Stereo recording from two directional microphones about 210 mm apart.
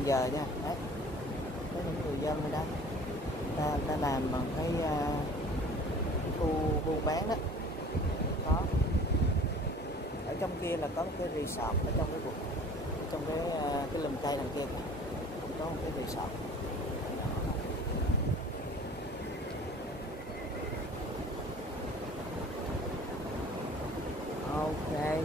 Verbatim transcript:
giờ nha, đấy, có những người dân người ta ta, ta làm bằng cái uh, khu buôn bán đó. Đó, ở trong kia là có một cái resort ở trong cái vùng, trong cái uh, cái lùm cây đằng kia có một cái resort. Ok.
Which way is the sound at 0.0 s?
15° left (ahead or behind).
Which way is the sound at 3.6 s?
15° left (ahead or behind).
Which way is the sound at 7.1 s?
15° left (ahead or behind).